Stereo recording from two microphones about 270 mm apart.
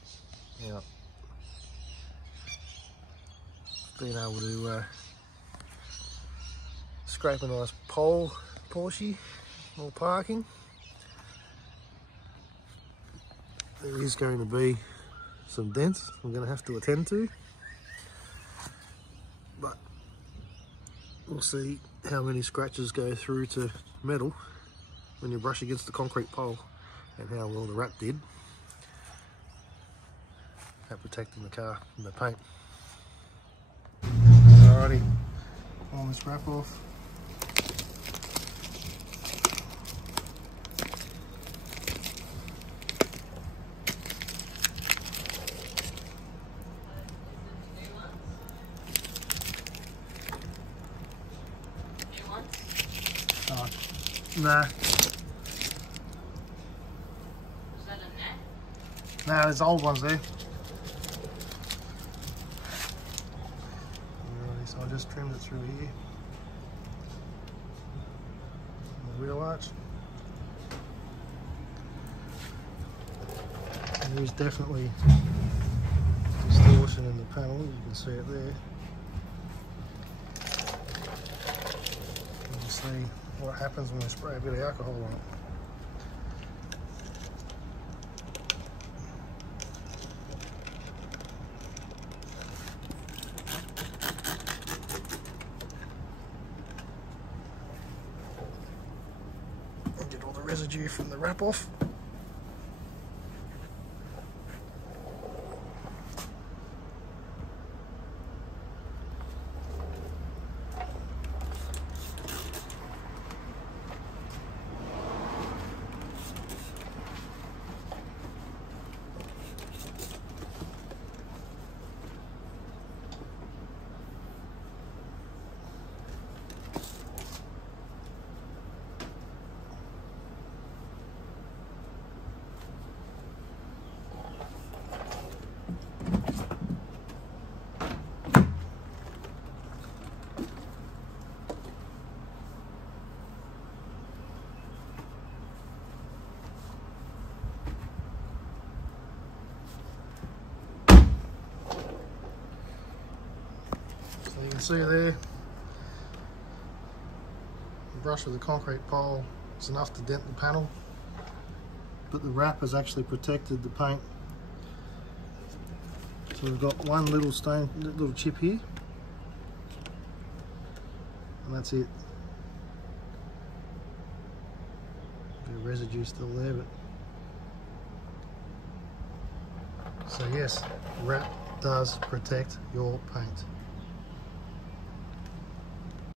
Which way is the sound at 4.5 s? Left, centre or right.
Centre.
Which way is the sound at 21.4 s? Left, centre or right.
Centre.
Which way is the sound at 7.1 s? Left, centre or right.
Centre.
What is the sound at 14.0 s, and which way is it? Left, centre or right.
Speech, centre.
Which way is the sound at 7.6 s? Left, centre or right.
Centre.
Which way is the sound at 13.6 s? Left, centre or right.
Centre.